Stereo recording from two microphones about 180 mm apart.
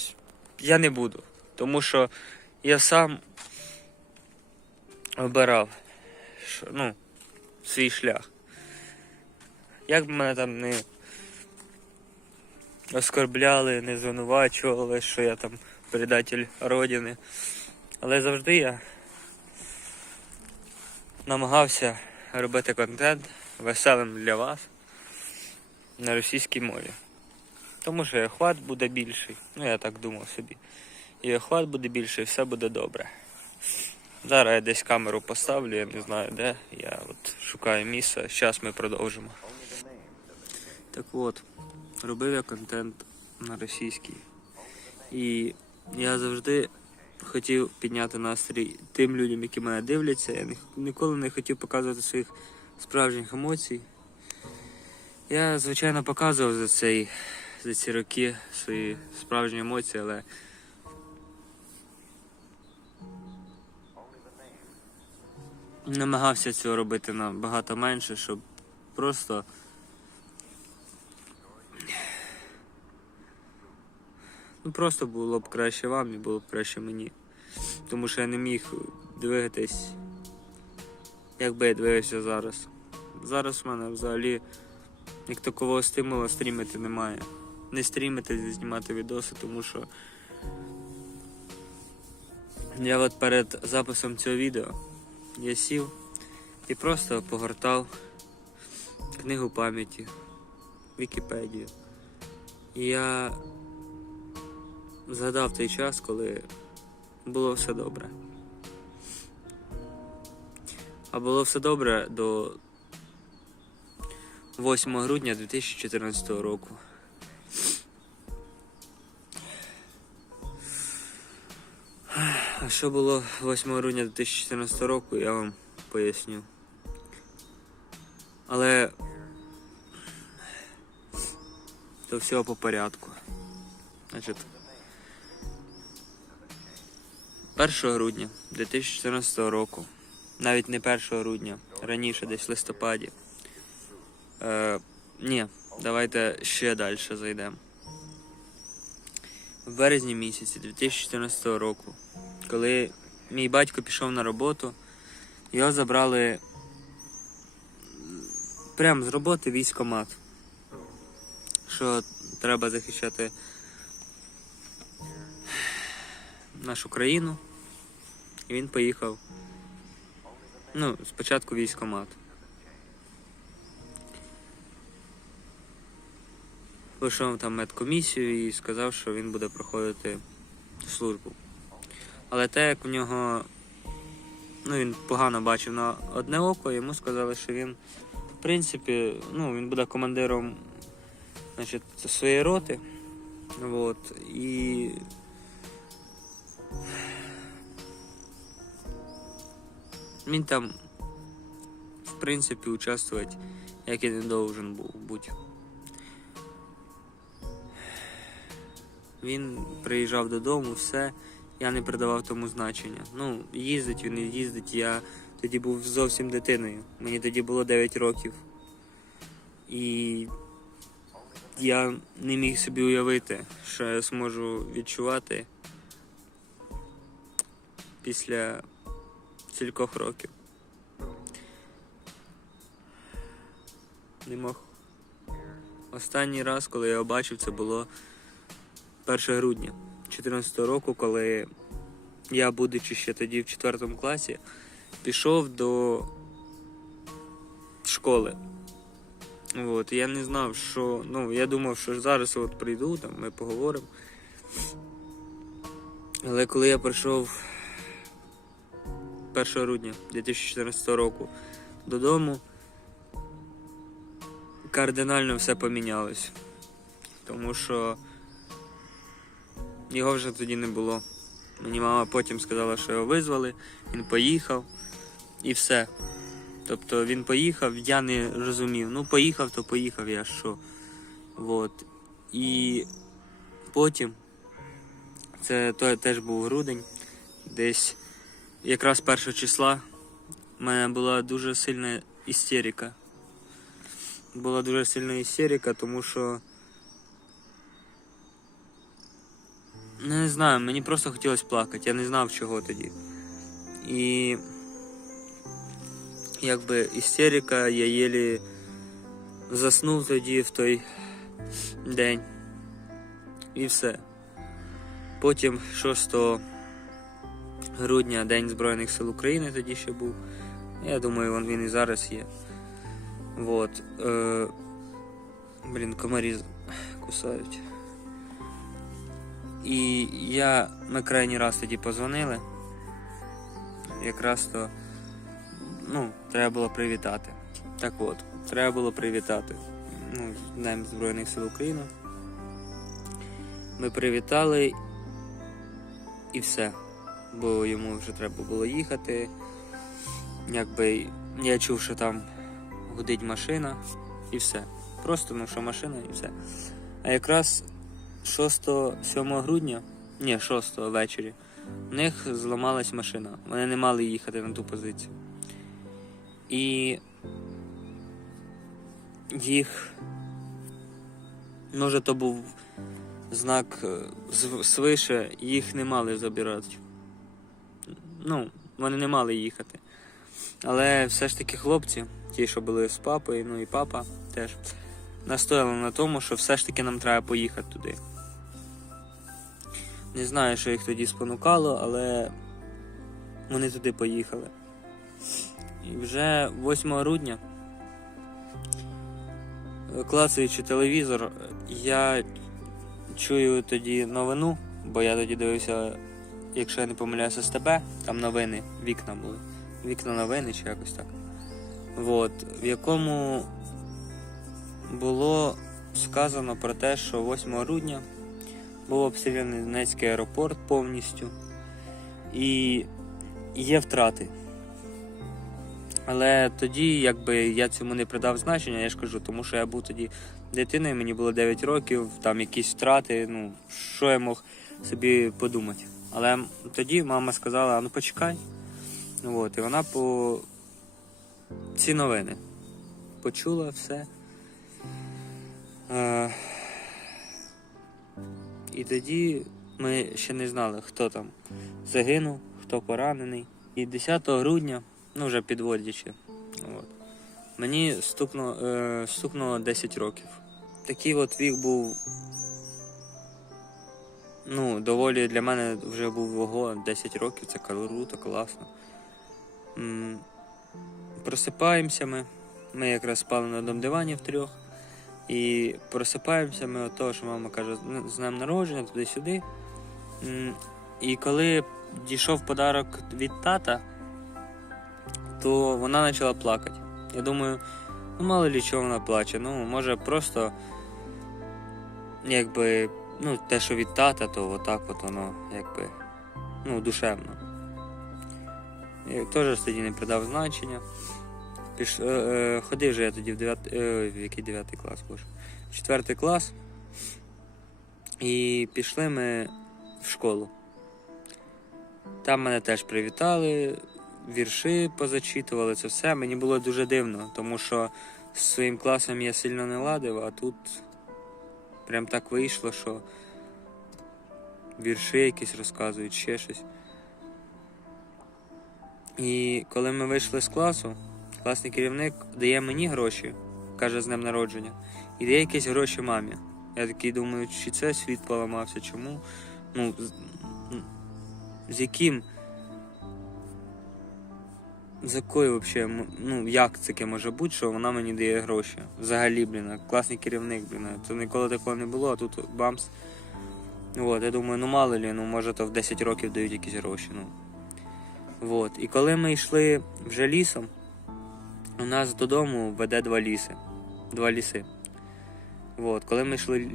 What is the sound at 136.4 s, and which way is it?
Vehicle, centre (ahead or behind).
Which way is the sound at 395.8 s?
15° left (ahead or behind).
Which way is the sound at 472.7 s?
15° left (ahead or behind).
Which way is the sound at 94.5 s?
5° left (ahead or behind).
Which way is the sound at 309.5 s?
10° left (ahead or behind).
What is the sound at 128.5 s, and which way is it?
Speech, 10° left (ahead or behind).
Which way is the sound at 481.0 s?
5° left (ahead or behind).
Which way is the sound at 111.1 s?
15° left (ahead or behind).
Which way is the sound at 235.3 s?
Centre (ahead or behind).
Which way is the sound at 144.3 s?
10° left (ahead or behind).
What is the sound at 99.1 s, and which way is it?
Speech, 5° left (ahead or behind).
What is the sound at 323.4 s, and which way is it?
Speech, 5° left (ahead or behind).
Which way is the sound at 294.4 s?
10° left (ahead or behind).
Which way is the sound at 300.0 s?
Centre (ahead or behind).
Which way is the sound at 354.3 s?
5° left (ahead or behind).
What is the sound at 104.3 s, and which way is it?
Music, centre (ahead or behind).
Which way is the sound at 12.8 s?
Centre (ahead or behind).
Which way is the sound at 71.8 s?
10° left (ahead or behind).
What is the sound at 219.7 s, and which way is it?
Speech, 15° left (ahead or behind).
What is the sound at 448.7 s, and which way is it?
Speech, 15° left (ahead or behind).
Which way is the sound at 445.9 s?
15° left (ahead or behind).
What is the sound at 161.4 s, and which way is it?
Speech, 10° left (ahead or behind).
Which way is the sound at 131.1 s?
15° left (ahead or behind).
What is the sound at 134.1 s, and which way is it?
A man's voice, 5° left (ahead or behind).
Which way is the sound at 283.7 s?
20° left (ahead or behind).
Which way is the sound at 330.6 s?
20° left (ahead or behind).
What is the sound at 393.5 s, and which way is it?
Speech, 20° left (ahead or behind).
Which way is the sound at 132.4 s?
5° left (ahead or behind).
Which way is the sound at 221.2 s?
Centre (ahead or behind).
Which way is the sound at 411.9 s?
10° left (ahead or behind).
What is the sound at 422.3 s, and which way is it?
Speech, 10° left (ahead or behind).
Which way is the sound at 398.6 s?
15° left (ahead or behind).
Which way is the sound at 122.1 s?
10° left (ahead or behind).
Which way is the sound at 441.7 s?
15° left (ahead or behind).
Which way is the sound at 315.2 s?
5° left (ahead or behind).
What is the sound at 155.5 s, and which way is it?
Speech, 15° left (ahead or behind).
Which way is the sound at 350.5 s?
15° left (ahead or behind).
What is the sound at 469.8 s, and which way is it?
Speech, 10° left (ahead or behind).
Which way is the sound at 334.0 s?
15° left (ahead or behind).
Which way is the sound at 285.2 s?
10° left (ahead or behind).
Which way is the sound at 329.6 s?
20° left (ahead or behind).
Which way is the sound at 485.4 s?
10° left (ahead or behind).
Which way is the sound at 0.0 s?
20° left (ahead or behind).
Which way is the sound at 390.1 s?
Centre (ahead or behind).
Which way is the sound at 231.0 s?
5° left (ahead or behind).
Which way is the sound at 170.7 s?
10° left (ahead or behind).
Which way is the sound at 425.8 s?
10° left (ahead or behind).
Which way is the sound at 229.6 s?
5° left (ahead or behind).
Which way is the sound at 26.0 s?
10° left (ahead or behind).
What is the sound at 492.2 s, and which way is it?
Speech, 5° left (ahead or behind).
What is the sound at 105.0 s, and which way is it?
Speech, 15° left (ahead or behind).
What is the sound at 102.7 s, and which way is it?
Speech, 15° left (ahead or behind).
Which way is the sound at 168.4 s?
10° left (ahead or behind).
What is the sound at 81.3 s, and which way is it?
Speech, 15° left (ahead or behind).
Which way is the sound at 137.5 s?
Centre (ahead or behind).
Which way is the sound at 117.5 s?
Centre (ahead or behind).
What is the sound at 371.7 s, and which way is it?
Speech, 10° left (ahead or behind).